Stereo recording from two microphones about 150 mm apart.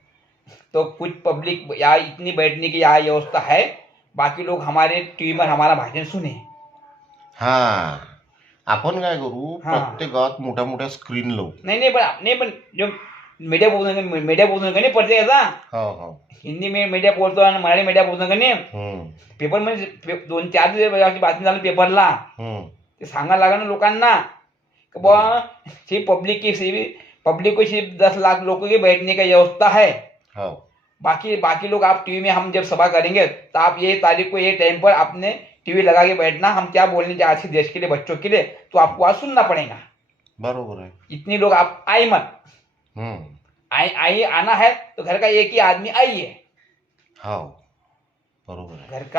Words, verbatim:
तो कुछ पब्लिक यहाँ इतनी बैठने की यहाँ व्यवस्था है, बाकी लोग हमारे टीव्ही पर हमारा भाषण सुने. हाँ, आपण काय करू, प्रत्येकात मोठ्या मोठ्या स्क्रीन लावू. नाही नाही पण नाही पण जो मीडिया बोलणं मीडिया बोलणं का नाही प्रत्येकाचा. हो हो, हिंदी में मीडिया बोलतो आणि मराठी मीडिया बोलणं का नाही. पेपर म्हणजे दोन चार दिवस बातमी झाली पेपरला, ते सांगायला लागलं ना लोकांना कि बुआ सिर्फ पब्लिक की पब्लिक को सिर्फ दस लाख लोगों की बैठने का व्यवस्था है. बाकी बाकी लोग आप टीवी में हम जब सभा करेंगे तो आप ये तारीख को ये टाइम पर अपने टीवी लगा के बैठना, हम क्या बोलने जा आज के देश के लिए बच्चों के लिए, तो आपको आज सुनना पड़ेगा. बरोबर है. इतने लोग आप आए मत. आए आइए आना है तो घर का एक ही आदमी आइए. हाँ बरोबर है. घर का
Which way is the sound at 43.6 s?
20° left (ahead or behind).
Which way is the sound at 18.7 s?
5° left (ahead or behind).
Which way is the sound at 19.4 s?
20° left (ahead or behind).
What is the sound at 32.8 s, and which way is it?
Speech, 15° left (ahead or behind).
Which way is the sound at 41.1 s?
20° left (ahead or behind).